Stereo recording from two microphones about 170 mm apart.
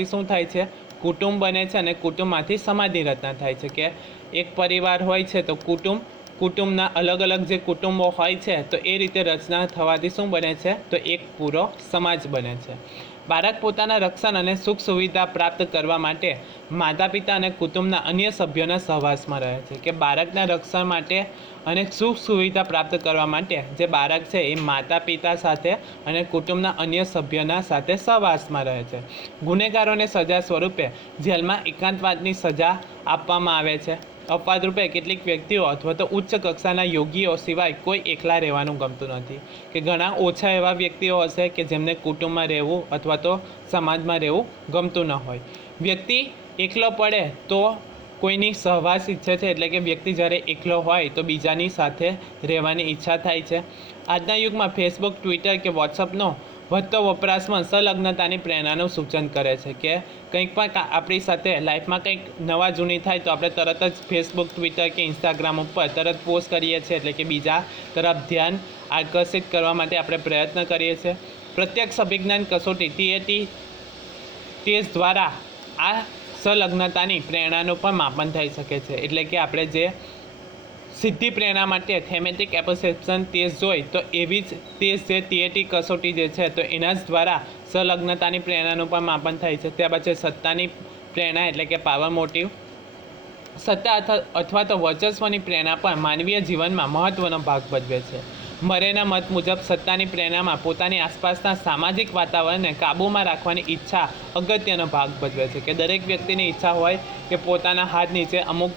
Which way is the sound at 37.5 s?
40° right (ahead or behind).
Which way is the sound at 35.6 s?
30° right (ahead or behind).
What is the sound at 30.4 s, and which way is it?
Speech, 25° right (ahead or behind).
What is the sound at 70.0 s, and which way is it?
Speech, 45° right (ahead or behind).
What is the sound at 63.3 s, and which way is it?
A man's voice, 35° right (ahead or behind).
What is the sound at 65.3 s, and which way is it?
Speech, 40° right (ahead or behind).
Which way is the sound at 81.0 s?
45° right (ahead or behind).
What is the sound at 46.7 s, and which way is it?
A man's voice, 30° right (ahead or behind).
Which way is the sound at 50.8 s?
35° right (ahead or behind).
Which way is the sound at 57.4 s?
30° right (ahead or behind).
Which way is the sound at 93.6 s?
35° right (ahead or behind).